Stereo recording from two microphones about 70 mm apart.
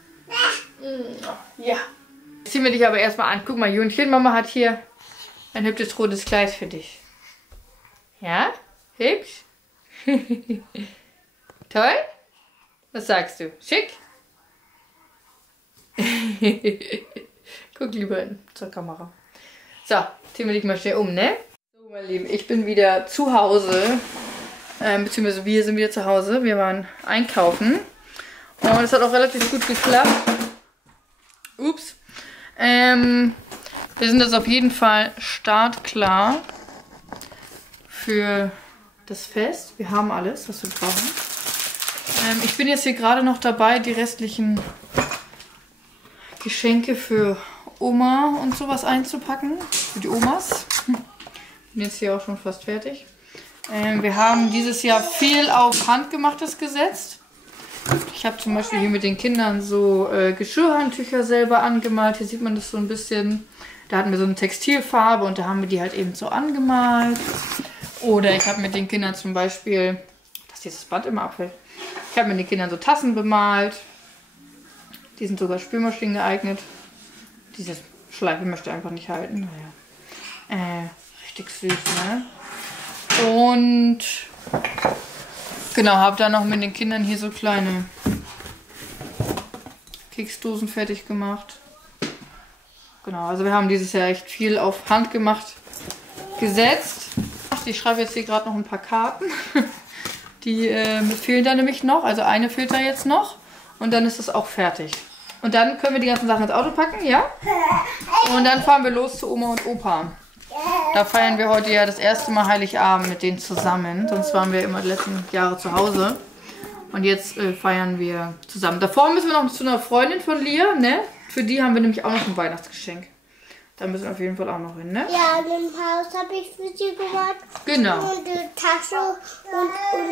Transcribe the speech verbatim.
Ja. Jetzt ziehen wir dich aber erstmal an. Guck mal, Junchen, Mama hat hier ein hübsches rotes Kleid für dich. Ja? Hübsch? Toll? Was sagst du? Schick? Guck lieber hin zur Kamera. So, ziehen wir dich mal schnell um, ne? So, mein Lieben, ich bin wieder zu Hause. Ähm, beziehungsweise wir sind wieder zu Hause. Wir waren einkaufen. Und es hat auch relativ gut geklappt. Ups. Ähm, wir sind jetzt auf jeden Fall startklar für das Fest. Wir haben alles, was wir brauchen. Ähm, ich bin jetzt hier gerade noch dabei, die restlichen Geschenke für Oma und sowas einzupacken. Für die Omas. Bin jetzt hier auch schon fast fertig. Ähm, wir haben dieses Jahr viel auf Handgemachtes gesetzt. Ich habe zum Beispiel hier mit den Kindern so äh, Geschirrhandtücher selber angemalt. Hier sieht man das so ein bisschen. Da hatten wir so eine Textilfarbe und da haben wir die halt eben so angemalt. Oder ich habe mit den Kindern zum Beispiel, dass dieses Band immer abfällt. Ich habe mit den Kindern so Tassen bemalt. Die sind sogar Spülmaschinen geeignet. Diese Schleife möchte ich einfach nicht halten. Naja. Äh, richtig süß, ne? Und genau, habe dann noch mit den Kindern hier so kleine Keksdosen fertig gemacht. Genau, also wir haben dieses Jahr echt viel auf Hand gemacht gesetzt. Ich schreibe jetzt hier gerade noch ein paar Karten. Die äh, fehlen da nämlich noch. Also eine fehlt da jetzt noch. Und dann ist das auch fertig. Und dann können wir die ganzen Sachen ins Auto packen, ja? Und dann fahren wir los zu Oma und Opa. Da feiern wir heute ja das erste Mal Heiligabend mit denen zusammen. Sonst waren wir immer die letzten Jahre zu Hause. Und jetzt äh, feiern wir zusammen. Davor müssen wir noch zu einer Freundin von Lia, ne? Für die haben wir nämlich auch noch ein Weihnachtsgeschenk. Da müssen wir auf jeden Fall auch noch hin, ne? Ja, ein Haus habe ich für sie gemacht. Genau. Und eine Tasche und, und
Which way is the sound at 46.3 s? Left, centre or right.
Centre.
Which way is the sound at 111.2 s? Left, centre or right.
Centre.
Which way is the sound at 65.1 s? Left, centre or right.
Centre.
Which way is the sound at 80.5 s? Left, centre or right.
Centre.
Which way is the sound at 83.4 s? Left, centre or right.
Centre.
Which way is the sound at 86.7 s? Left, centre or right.
Centre.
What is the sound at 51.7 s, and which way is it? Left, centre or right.
Speech, centre.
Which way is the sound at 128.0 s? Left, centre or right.
Right.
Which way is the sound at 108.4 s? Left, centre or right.
Centre.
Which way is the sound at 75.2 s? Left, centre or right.
Centre.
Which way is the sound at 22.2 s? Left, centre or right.
Centre.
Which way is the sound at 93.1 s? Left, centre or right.
Centre.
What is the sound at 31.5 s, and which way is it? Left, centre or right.
Speech, centre.